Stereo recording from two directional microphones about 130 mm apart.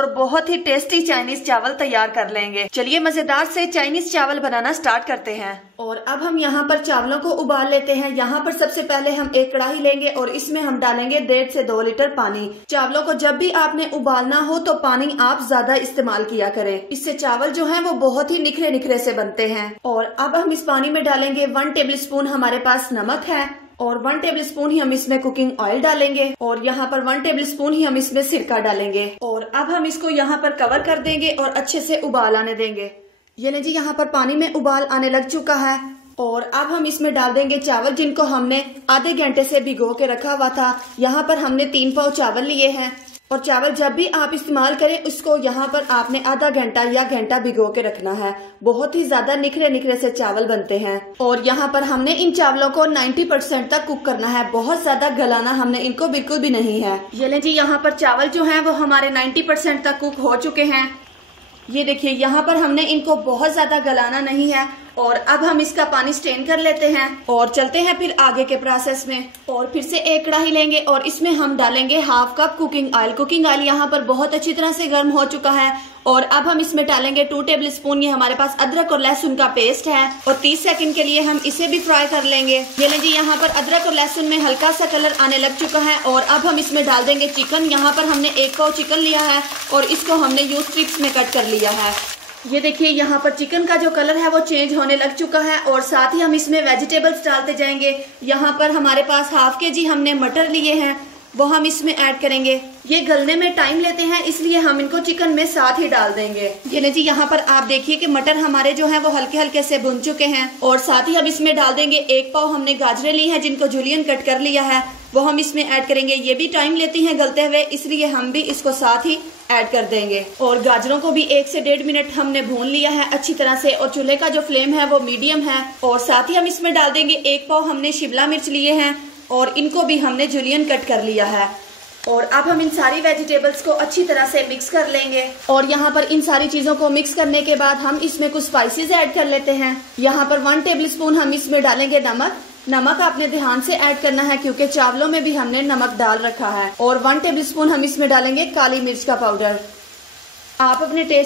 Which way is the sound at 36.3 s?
45° left (ahead or behind).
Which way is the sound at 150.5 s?
45° left (ahead or behind).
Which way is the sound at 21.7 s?
40° left (ahead or behind).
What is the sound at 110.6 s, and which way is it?
A woman's voice, 45° right (ahead or behind).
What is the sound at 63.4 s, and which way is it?
Speech, 90° right.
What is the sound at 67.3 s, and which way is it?
A woman's voice, 50° right (ahead or behind).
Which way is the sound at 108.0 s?
70° right (ahead or behind).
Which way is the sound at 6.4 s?
40° left (ahead or behind).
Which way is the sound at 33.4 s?
30° left (ahead or behind).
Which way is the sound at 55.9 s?
35° left (ahead or behind).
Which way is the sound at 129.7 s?
90° right.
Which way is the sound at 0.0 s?
10° left (ahead or behind).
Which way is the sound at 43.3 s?
45° left (ahead or behind).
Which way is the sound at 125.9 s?
55° right (ahead or behind).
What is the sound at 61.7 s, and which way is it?
A woman's voice, 75° right (ahead or behind).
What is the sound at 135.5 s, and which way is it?
A woman's voice, 35° left (ahead or behind).